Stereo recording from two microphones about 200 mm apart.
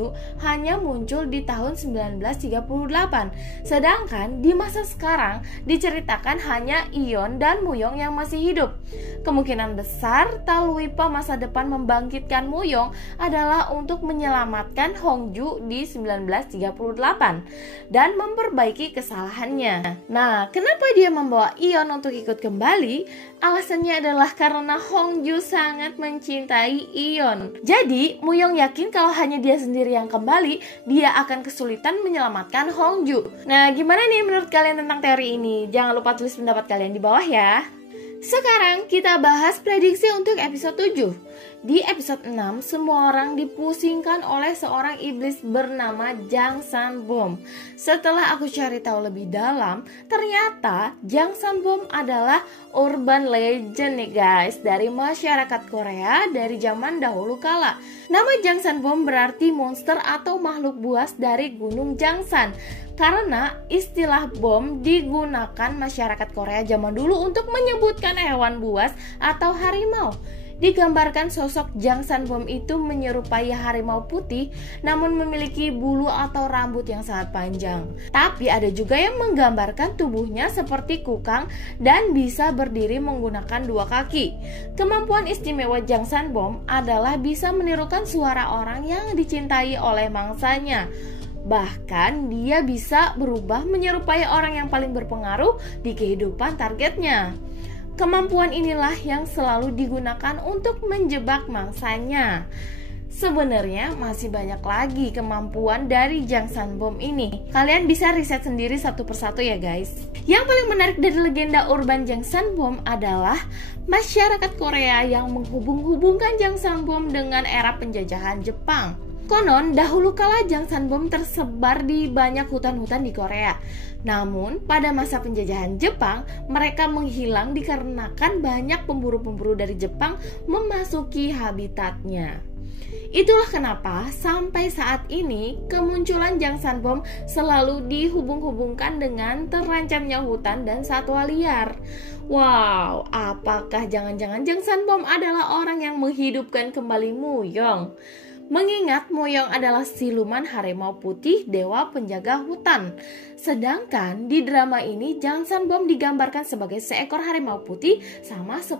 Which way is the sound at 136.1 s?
50° left (ahead or behind).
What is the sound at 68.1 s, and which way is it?
A woman's voice, 50° left (ahead or behind).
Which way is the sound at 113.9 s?
55° left (ahead or behind).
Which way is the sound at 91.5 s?
40° left (ahead or behind).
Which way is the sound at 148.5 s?
55° left (ahead or behind).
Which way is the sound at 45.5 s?
50° left (ahead or behind).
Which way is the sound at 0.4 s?
50° left (ahead or behind).